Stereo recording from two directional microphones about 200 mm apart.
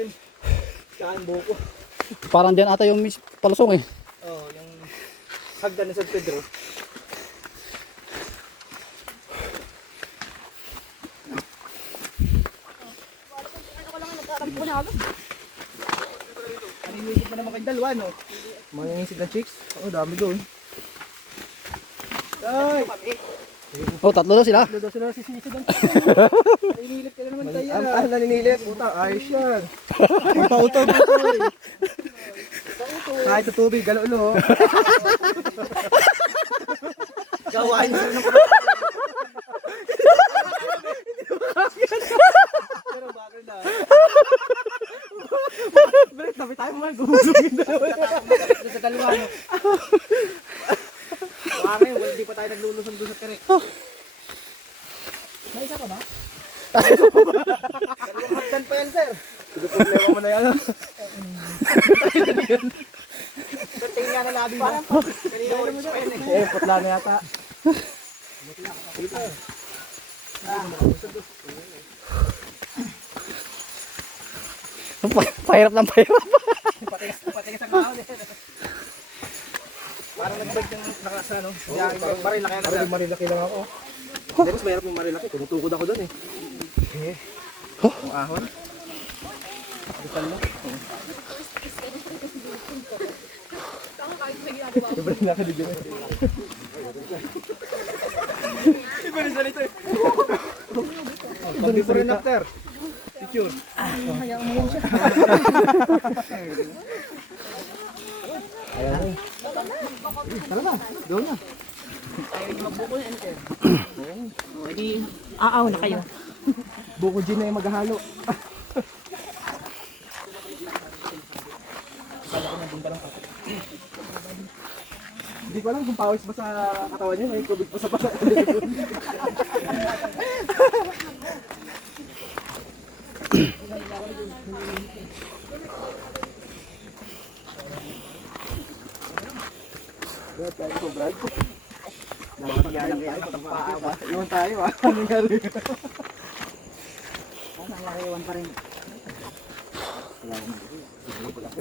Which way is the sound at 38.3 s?
10° left (ahead or behind).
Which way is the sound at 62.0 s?
Centre (ahead or behind).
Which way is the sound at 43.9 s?
5° left (ahead or behind).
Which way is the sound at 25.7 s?
25° left (ahead or behind).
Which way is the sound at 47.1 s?
15° right (ahead or behind).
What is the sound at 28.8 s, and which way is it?
Speech, 20° right (ahead or behind).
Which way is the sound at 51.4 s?
Centre (ahead or behind).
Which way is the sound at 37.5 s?
20° right (ahead or behind).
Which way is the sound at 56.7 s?
20° right (ahead or behind).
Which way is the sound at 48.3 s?
10° right (ahead or behind).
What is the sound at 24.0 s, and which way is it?
Speech, 30° left (ahead or behind).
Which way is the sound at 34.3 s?
40° left (ahead or behind).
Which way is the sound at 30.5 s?
20° right (ahead or behind).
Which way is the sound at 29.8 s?
30° left (ahead or behind).